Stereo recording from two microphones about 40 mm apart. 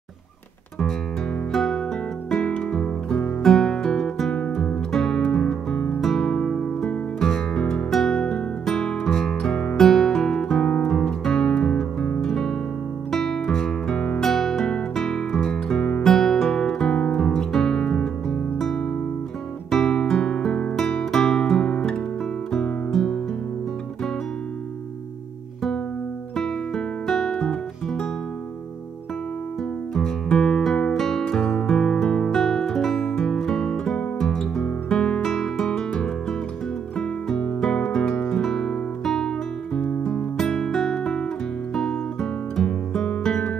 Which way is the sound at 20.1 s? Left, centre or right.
Centre.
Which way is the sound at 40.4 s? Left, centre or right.
Centre.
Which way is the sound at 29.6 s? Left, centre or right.
Centre.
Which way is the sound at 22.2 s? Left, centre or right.
Centre.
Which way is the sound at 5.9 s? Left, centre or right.
Centre.